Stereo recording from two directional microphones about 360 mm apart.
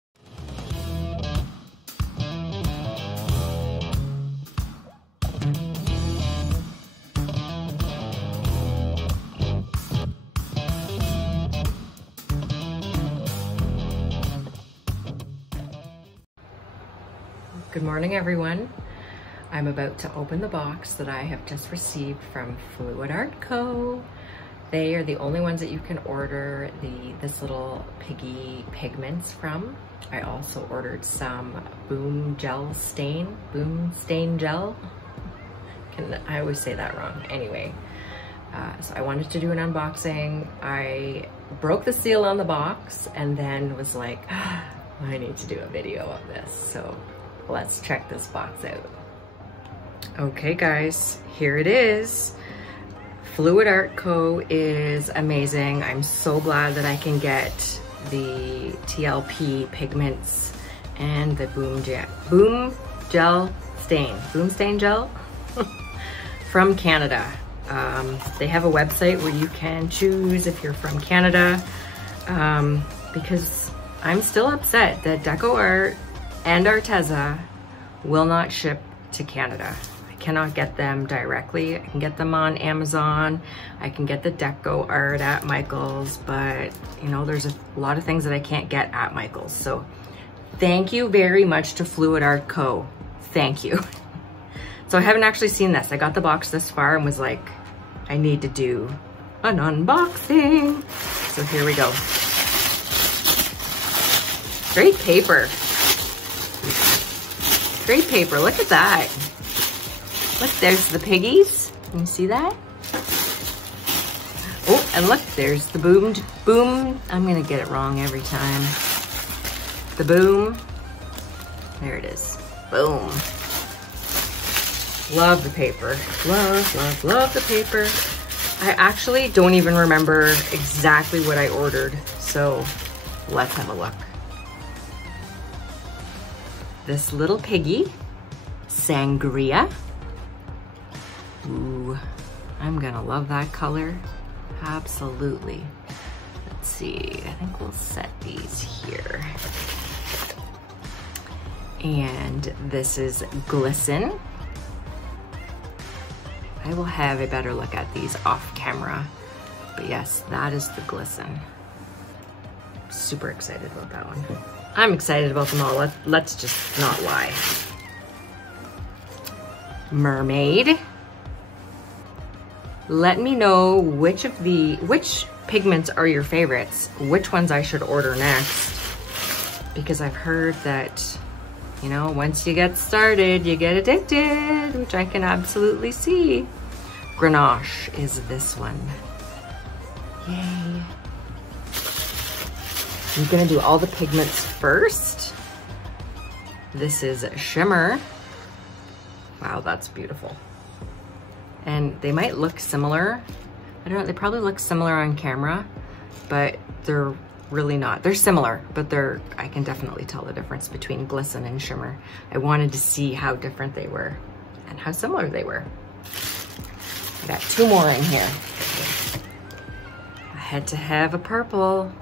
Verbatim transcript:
Good morning, everyone. I'm about to open the box that I have just received from Fluid Art Co. They are the only ones that you can order the this little piggy pigments from. I also ordered some Boom Gel Stain, Boom Stain Gel. Can, I always say that wrong. Anyway, uh, so I wanted to do an unboxing. I broke the seal on the box and then was like, ah, I need to do a video of this. So let's check this box out. Okay guys, here it is. Fluid Art Co is amazing. I'm so glad that I can get the T L P pigments and the Boom Gel, Boom Gel Stain, Boom Stain Gel from Canada. Um, they have a website where you can choose if you're from Canada, um, because I'm still upset that DecoArt and Arteza will not ship to Canada. I cannot get them directly. I can get them on Amazon. I can get the DecoArt at Michael's, but you know, there's a lot of things that I can't get at Michael's. So thank you very much to Fluid Art Co. Thank you. So I haven't actually seen this. I got the box this far and was like, I need to do an unboxing. So here we go. Great paper. Great paper, look at that. Look, there's the piggies. Can you see that? Oh, and look, there's the boom, boom. I'm gonna get it wrong every time. The boom. There it is. Boom. Love the paper. Love, love, love the paper. I actually don't even remember exactly what I ordered. So let's have a look. This little piggy, Sangria. Ooh, I'm gonna love that color. Absolutely. Let's see, I think we'll set these here. And this is Glisten. I will have a better look at these off camera. But yes, that is the Glisten. Super excited about that one. I'm excited about them all. Let's, let's just not lie. Mermaid. Let me know which of the, which pigments are your favorites, which ones I should order next. Because I've heard that, you know, once you get started, you get addicted, which I can absolutely see. Grenache is this one. Yay. I'm gonna do all the pigments first. This is Shimmer. Wow, that's beautiful. And they might look similar. I don't know, they probably look similar on camera, but they're really not. They're similar, but they're, I can definitely tell the difference between Glisten and Shimmer. I wanted to see how different they were and how similar they were. I got two more in here. I had to have a purple.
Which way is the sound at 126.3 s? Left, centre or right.
Centre.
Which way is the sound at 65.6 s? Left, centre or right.
Centre.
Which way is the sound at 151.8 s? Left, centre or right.
Centre.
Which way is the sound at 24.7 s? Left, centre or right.
Centre.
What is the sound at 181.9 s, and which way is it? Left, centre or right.
Speech, centre.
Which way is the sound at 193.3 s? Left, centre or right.
Centre.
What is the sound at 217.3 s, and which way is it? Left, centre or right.
Speech, centre.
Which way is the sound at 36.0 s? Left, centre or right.
Centre.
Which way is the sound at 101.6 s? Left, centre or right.
Centre.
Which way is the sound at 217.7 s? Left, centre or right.
Centre.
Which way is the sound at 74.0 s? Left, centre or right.
Centre.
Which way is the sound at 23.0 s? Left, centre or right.
Centre.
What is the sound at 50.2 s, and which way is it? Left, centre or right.
Speech, centre.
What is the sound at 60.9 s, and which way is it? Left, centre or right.
Speech, centre.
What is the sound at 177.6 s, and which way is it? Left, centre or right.
Speech, centre.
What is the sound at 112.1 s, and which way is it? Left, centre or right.
Speech, centre.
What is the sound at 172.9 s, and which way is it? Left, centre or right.
Speech, centre.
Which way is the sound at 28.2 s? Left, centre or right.
Centre.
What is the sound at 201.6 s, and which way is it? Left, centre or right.
Speech, centre.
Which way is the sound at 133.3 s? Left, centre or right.
Centre.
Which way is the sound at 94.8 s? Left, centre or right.
Centre.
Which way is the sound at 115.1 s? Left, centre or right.
Centre.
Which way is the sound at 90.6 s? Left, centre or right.
Centre.